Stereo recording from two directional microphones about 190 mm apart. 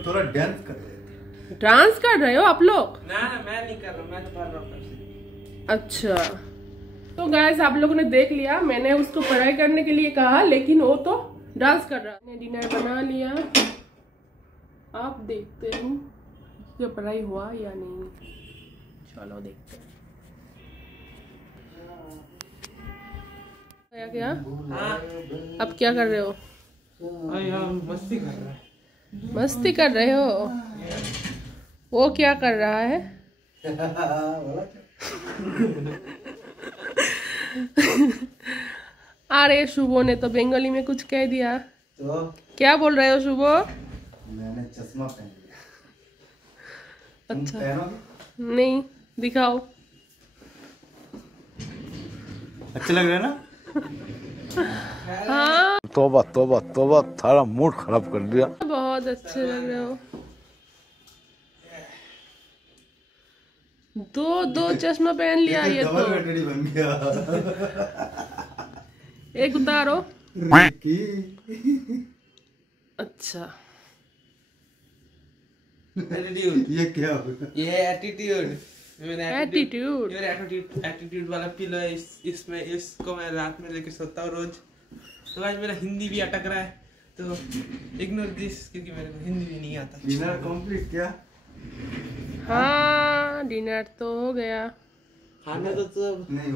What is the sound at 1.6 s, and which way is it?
A woman's voice, 5° left (ahead or behind).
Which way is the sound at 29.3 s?
Centre (ahead or behind).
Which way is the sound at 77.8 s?
Centre (ahead or behind).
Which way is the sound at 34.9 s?
5° right (ahead or behind).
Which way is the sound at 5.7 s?
Centre (ahead or behind).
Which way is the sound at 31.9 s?
Centre (ahead or behind).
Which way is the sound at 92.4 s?
5° right (ahead or behind).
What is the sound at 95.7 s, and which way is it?
A man's voice, 25° left (ahead or behind).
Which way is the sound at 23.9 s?
Centre (ahead or behind).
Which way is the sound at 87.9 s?
5° right (ahead or behind).